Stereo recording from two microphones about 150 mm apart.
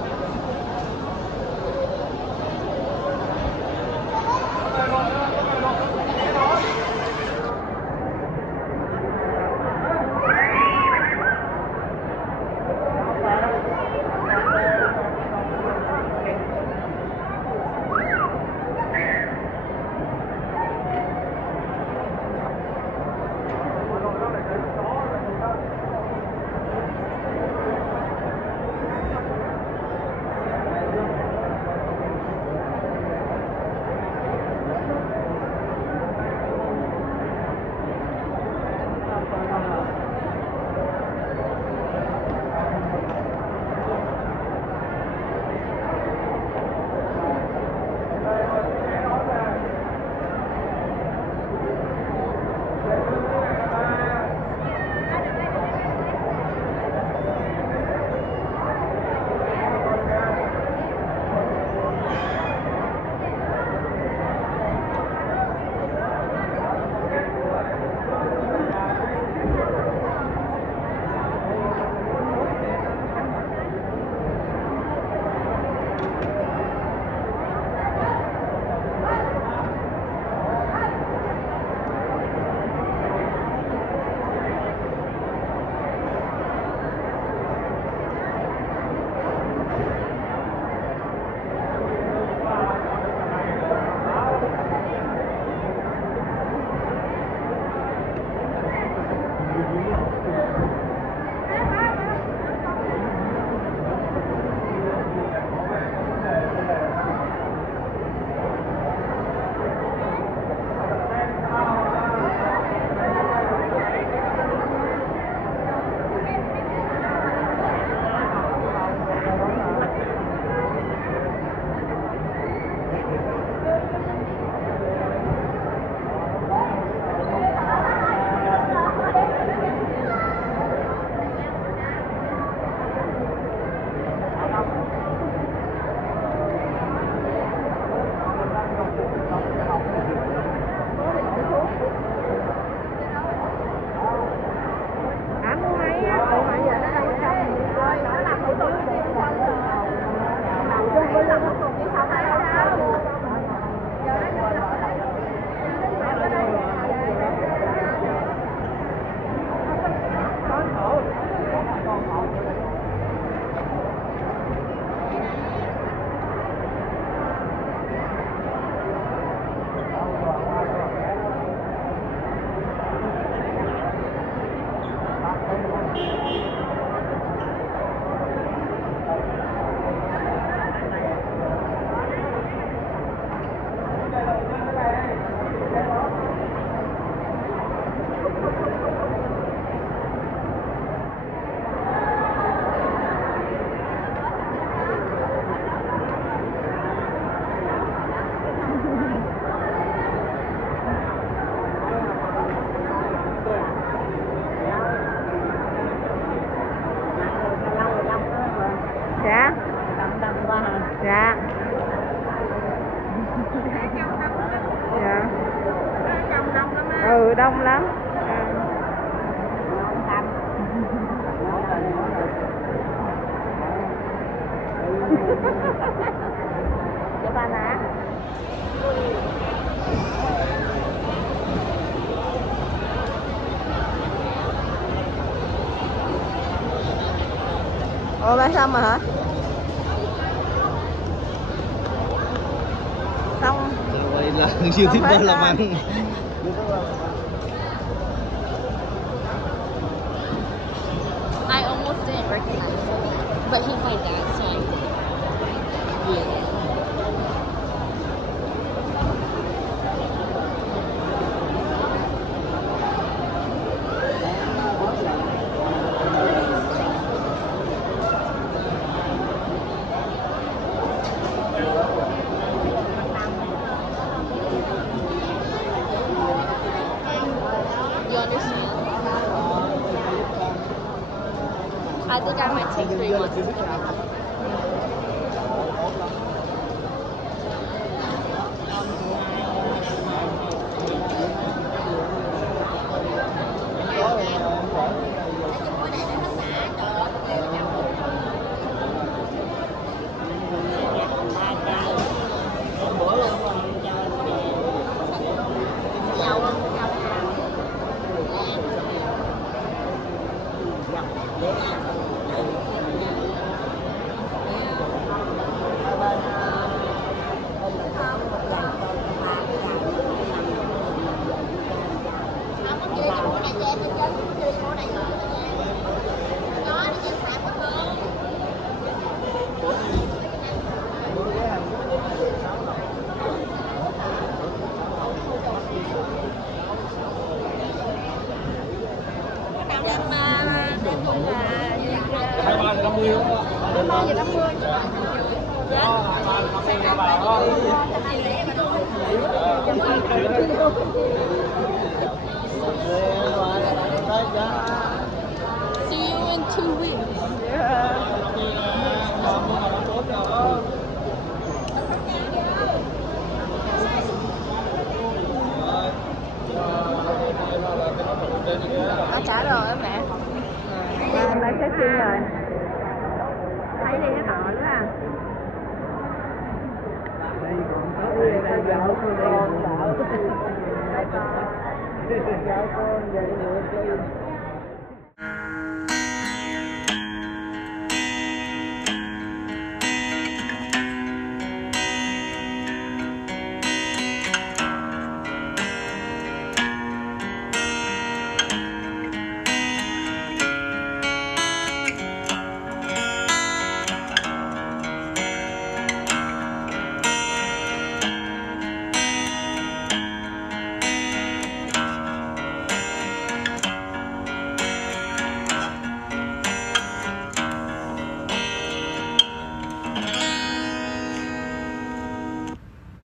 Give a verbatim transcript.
Dạ. Dạ. Ừ, đông lắm. Cho ba ná. Oh, ba xong rồi hả? Xong. Vậy là YouTuber làm ăn. I almost didn't recognize him, but he's my dad, so I did. Yeah. I think I might take three months. See you in two weeks. Yeah. Đã trả rồi đó mẹ. Rồi, đã check in rồi. Thấy đi cái họ nữa à. Đây còn có đây đây vợ con vợ. Đây con. Vợ con vậy nữa chứ.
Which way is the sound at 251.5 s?
10° right (ahead or behind).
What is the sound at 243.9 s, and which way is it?
Speech, 70° left (ahead or behind).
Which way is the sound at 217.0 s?
15° left (ahead or behind).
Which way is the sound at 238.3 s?
20° left (ahead or behind).